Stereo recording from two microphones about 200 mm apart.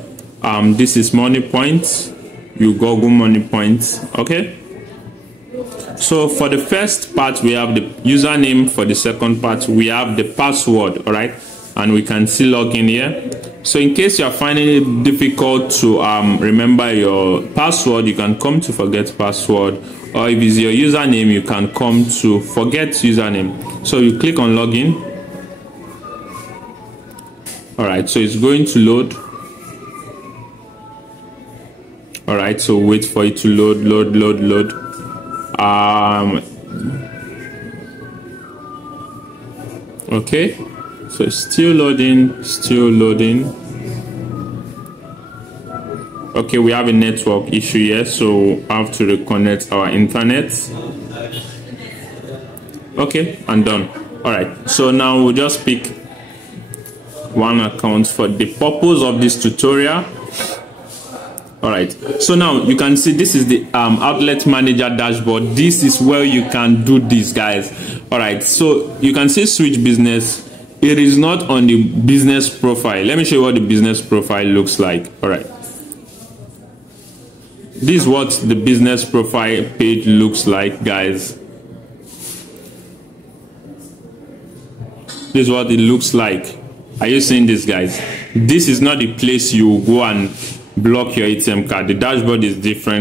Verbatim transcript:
Um, this is money points. You Google money points. Okay. So for the first part, we have the username. For the second part, we have the password. All right. And we can see log in here. So in case you are finding it difficult to um, remember your password, you can come to forget password, or if it's your username, you can come to forget username. So you click on login. All right, so it's going to load. All right, so wait for it to load, load, load, load. Um, okay. So still loading, still loading. Okay, we have a network issue here, so I have to reconnect our internet. Okay, and done. All right, so now we'll just pick one account for the purpose of this tutorial. All right, so now you can see this is the um, outlet manager dashboard. This is where you can do this, guys. All right, so you can see switch business. It is not on the business profile. Let me show you what the business profile looks like. All right. This is what the business profile page looks like, guys. This is what it looks like. Are you seeing this, guys? This is not the place you go and block your A T M card. The dashboard is different.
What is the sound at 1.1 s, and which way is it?
Speech, 5° left (ahead or behind).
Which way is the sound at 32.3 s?
5° left (ahead or behind).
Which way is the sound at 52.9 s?
5° left (ahead or behind).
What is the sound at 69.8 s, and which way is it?
A man's voice, 5° left (ahead or behind).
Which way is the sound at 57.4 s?
5° left (ahead or behind).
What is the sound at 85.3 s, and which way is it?
A man's voice, 5° left (ahead or behind).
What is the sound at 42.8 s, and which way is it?
Speech, 5° left (ahead or behind).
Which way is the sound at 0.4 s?
5° left (ahead or behind).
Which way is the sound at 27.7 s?
5° left (ahead or behind).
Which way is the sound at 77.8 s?
10° left (ahead or behind).